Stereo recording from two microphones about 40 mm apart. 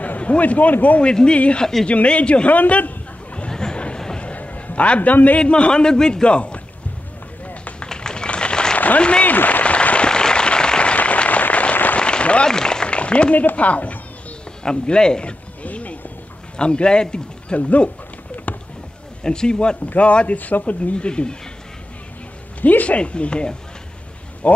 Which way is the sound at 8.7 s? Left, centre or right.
Left.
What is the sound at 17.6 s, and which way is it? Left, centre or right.
Speech, left.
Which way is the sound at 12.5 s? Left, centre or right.
Centre.